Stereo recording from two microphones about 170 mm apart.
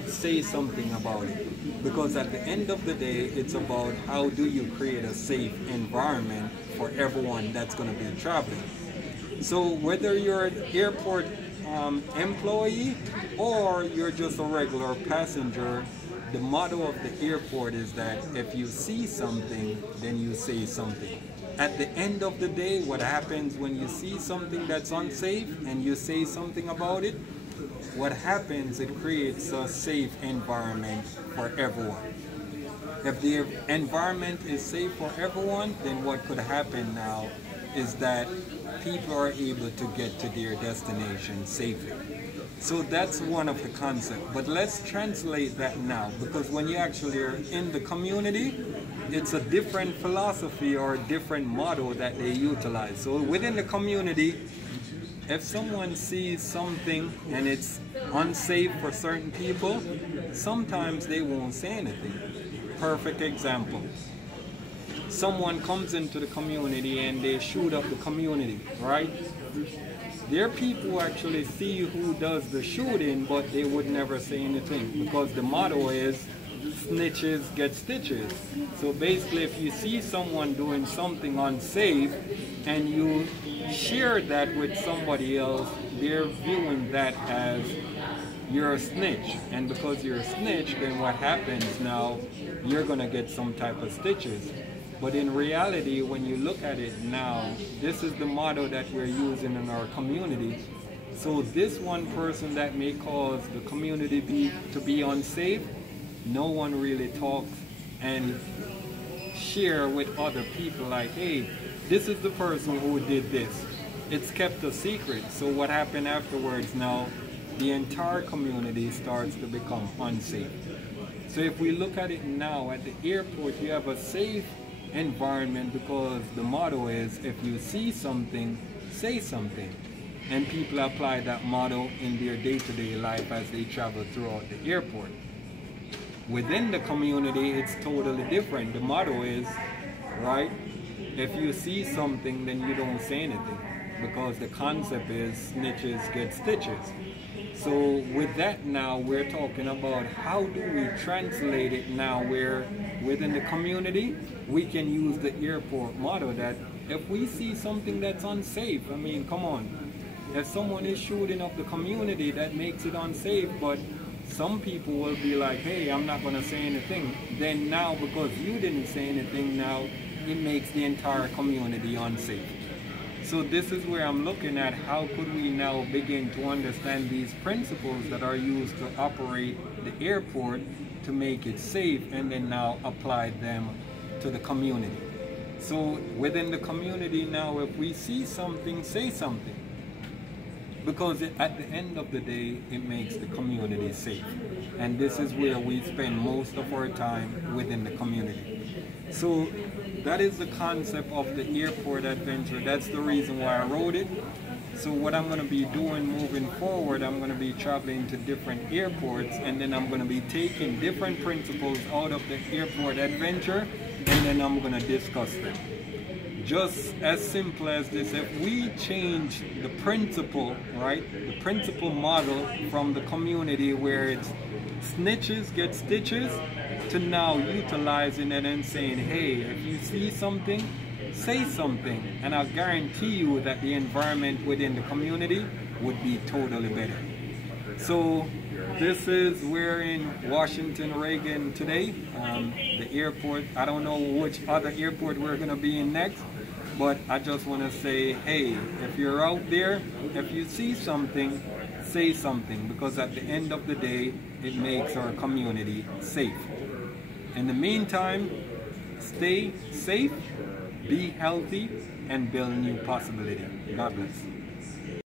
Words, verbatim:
say something about it, because at the end of the day, it's about how do you create a safe environment for everyone that's going to be traveling. So whether you're an airport um, employee or you're just a regular passenger, the motto of the airport is that if you see something, then you say something. At the end of the day, what happens when you see something that's unsafe and you say something about it, what happens, it creates a safe environment for everyone. If the environment is safe for everyone, then what could happen now is that people are able to get to their destination safely. So that's one of the concepts. But let's translate that now, because when you actually are in the community, it's a different philosophy or a different model that they utilize. So within the community, if someone sees something and it's unsafe for certain people, sometimes they won't say anything. Perfect example. Someone comes into the community and they shoot up the community, right? There are people who actually see who does the shooting, but they would never say anything, because the motto is snitches get stitches. So basically, if you see someone doing something unsafe and you share that with somebody else, they're viewing that as you're a snitch. And because you're a snitch, then what happens now, you're gonna get some type of stitches. But in reality, when you look at it now, this is the motto that we're using in our community. So this one person that may cause the community be, to be unsafe, no one really talks and share with other people like, hey, this is the person who did this. It's kept a secret. So what happened afterwards now, the entire community starts to become unsafe. So if we look at it now, at the airport, you have a safe environment because the motto is if you see something, say something. And people apply that motto in their day-to-day life as they travel throughout the airport. Within the community, it's totally different. The motto is, right, if you see something, then you don't say anything, because the concept is snitches get stitches. So with that now, we're talking about how do we translate it now where within the community, we can use the airport motto that if we see something that's unsafe, I mean, come on, if someone is shooting up the community, that makes it unsafe, but some people will be like, hey, I'm not going to say anything. Then now, because you didn't say anything now, it makes the entire community unsafe. So this is where I'm looking at how could we now begin to understand these principles that are used to operate the airport to make it safe, and then now apply them to the community. So within the community now, if we see something, say something. Because it, at the end of the day, it makes the community safe. And this is where we spend most of our time within the community. So that is the concept of the airport adventure. That's the reason why I wrote it. So what I'm going to be doing moving forward, I'm going to be traveling to different airports, and then I'm going to be taking different principles out of the airport adventure, and then I'm going to discuss them. Just as simple as this, if we change the principle, right, the principle model from the community where it's snitches get stitches, to now utilizing it and saying, hey, if you see something, say something, and I'll guarantee you that the environment within the community would be totally better. So this is, we're in Washington Reagan today, um, the airport. I don't know which other airport we're going to be in next, but I just want to say, hey, if you're out there, if you see something, say something, because at the end of the day, it makes our community safe. In the meantime, stay safe, be healthy, and build new possibility. God bless.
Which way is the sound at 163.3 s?
10° right (ahead or behind).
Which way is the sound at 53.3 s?
5° right (ahead or behind).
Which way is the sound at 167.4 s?
10° right (ahead or behind).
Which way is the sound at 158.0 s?
10° right (ahead or behind).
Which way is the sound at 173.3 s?
15° right (ahead or behind).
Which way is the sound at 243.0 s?
Centre (ahead or behind).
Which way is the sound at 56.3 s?
10° right (ahead or behind).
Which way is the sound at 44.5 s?
5° right (ahead or behind).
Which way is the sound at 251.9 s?
10° right (ahead or behind).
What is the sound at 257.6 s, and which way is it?
Speech, 5° right (ahead or behind).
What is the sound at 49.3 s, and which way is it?
Speech, 5° right (ahead or behind).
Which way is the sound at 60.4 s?
5° right (ahead or behind).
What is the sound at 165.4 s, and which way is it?
Speech, 10° right (ahead or behind).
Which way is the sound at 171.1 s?
10° right (ahead or behind).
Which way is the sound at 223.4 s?
5° right (ahead or behind).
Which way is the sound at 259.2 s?
5° right (ahead or behind).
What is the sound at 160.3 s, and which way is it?
Speech, 10° right (ahead or behind).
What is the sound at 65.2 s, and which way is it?
Speech, 5° right (ahead or behind).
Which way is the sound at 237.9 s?
5° right (ahead or behind).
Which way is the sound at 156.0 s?
15° right (ahead or behind).